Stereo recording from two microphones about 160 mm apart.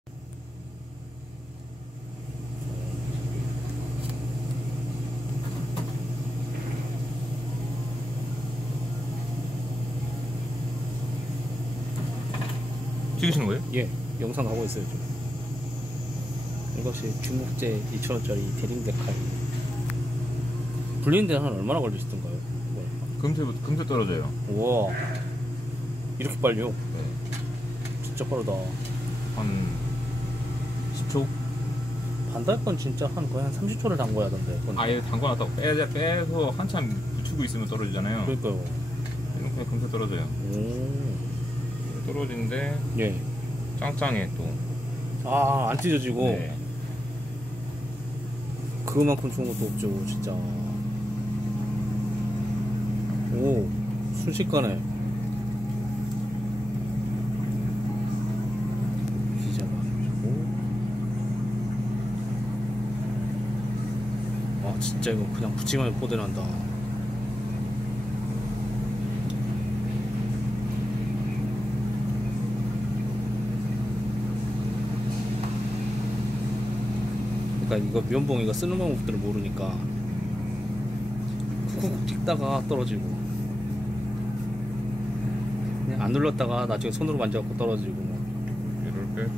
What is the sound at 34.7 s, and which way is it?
Speech, 30° left (ahead or behind).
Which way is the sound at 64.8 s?
5° left (ahead or behind).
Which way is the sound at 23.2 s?
25° left (ahead or behind).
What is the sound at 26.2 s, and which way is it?
Speech, 15° right (ahead or behind).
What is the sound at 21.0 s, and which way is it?
Speech, 10° right (ahead or behind).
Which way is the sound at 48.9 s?
15° right (ahead or behind).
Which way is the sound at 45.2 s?
15° right (ahead or behind).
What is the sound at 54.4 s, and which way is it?
Speech, 20° right (ahead or behind).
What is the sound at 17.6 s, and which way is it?
Speech, 15° right (ahead or behind).